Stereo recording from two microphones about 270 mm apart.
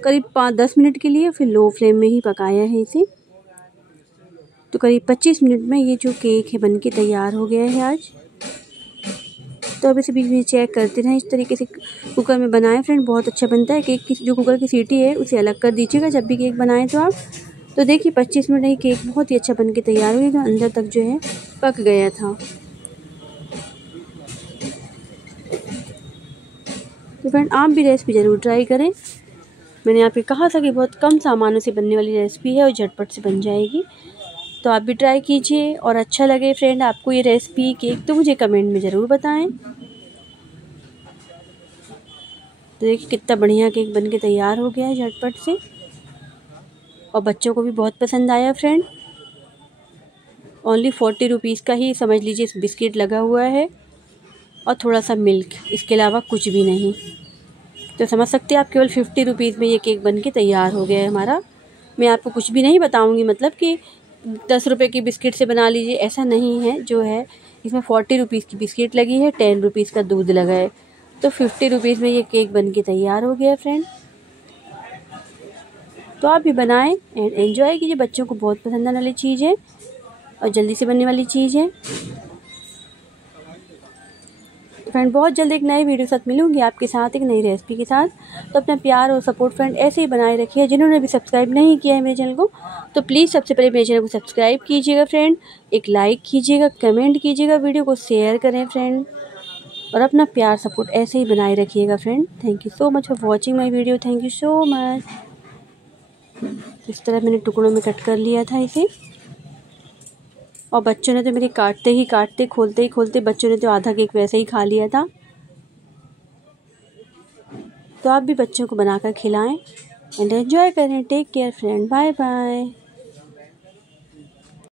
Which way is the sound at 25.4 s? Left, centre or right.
Left.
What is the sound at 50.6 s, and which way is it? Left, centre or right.
A woman's voice, centre.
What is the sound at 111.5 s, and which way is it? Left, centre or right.
A woman's voice, centre.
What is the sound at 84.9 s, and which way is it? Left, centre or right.
A woman's voice, centre.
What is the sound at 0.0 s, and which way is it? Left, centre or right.
Speech, centre.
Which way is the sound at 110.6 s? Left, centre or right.
Centre.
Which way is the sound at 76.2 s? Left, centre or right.
Centre.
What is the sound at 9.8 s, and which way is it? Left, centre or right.
Speech, centre.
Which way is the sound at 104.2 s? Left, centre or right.
Centre.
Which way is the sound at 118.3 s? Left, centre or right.
Centre.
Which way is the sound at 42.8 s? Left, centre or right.
Centre.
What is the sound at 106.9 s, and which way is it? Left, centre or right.
A woman's voice, centre.